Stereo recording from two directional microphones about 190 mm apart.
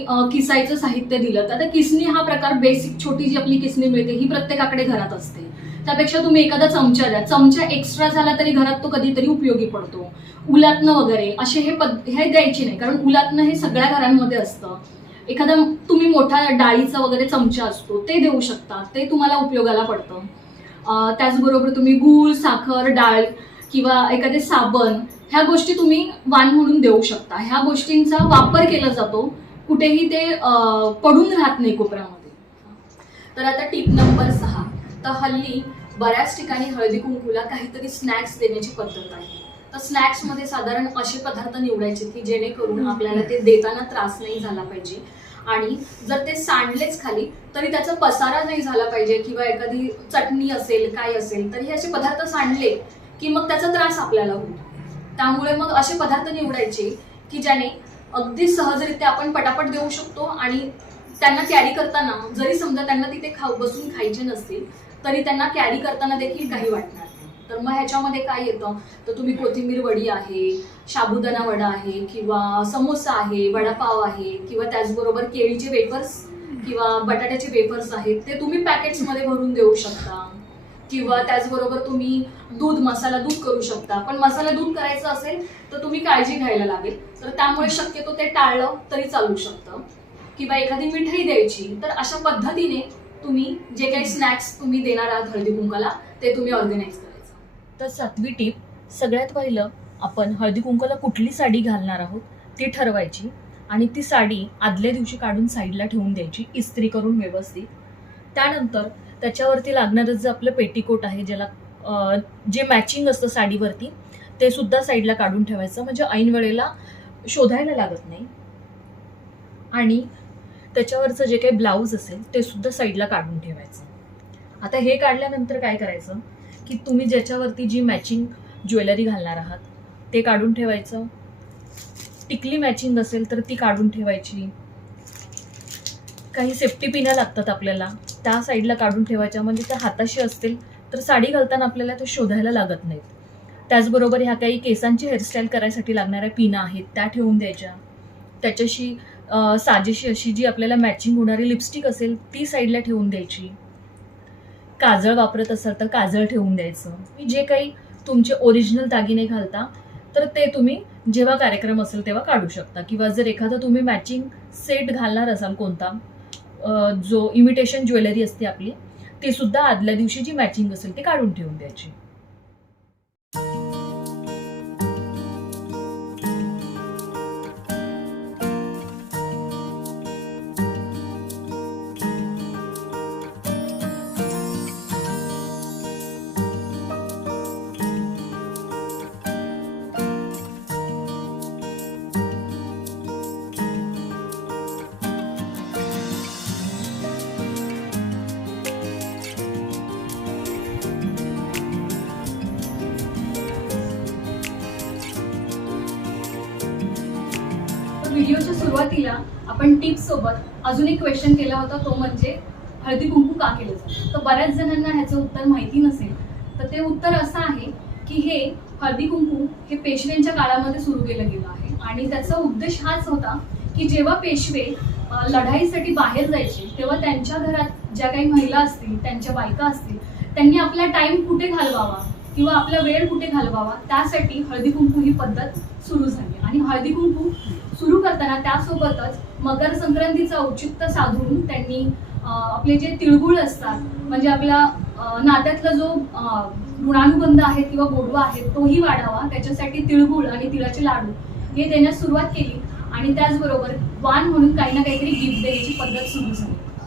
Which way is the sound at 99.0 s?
30° left (ahead or behind).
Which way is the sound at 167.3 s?
35° left (ahead or behind).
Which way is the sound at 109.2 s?
35° left (ahead or behind).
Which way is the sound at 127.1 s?
40° left (ahead or behind).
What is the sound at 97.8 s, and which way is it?
A woman's voice, 40° left (ahead or behind).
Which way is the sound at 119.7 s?
45° left (ahead or behind).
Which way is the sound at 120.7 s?
35° left (ahead or behind).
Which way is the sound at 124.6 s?
45° left (ahead or behind).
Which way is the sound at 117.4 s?
45° left (ahead or behind).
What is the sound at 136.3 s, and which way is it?
A woman's voice, 35° left (ahead or behind).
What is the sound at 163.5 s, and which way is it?
A woman's voice, 35° left (ahead or behind).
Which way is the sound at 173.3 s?
Centre (ahead or behind).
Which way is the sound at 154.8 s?
35° left (ahead or behind).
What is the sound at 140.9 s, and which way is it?
A woman's voice, 35° left (ahead or behind).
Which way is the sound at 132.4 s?
30° left (ahead or behind).